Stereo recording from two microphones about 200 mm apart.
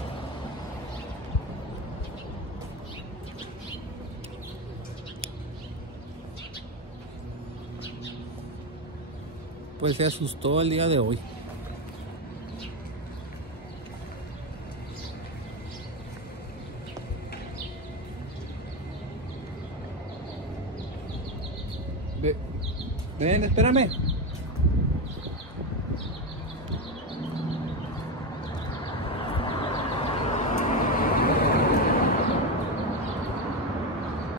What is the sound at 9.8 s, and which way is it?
A man's voice, 30° right (ahead or behind).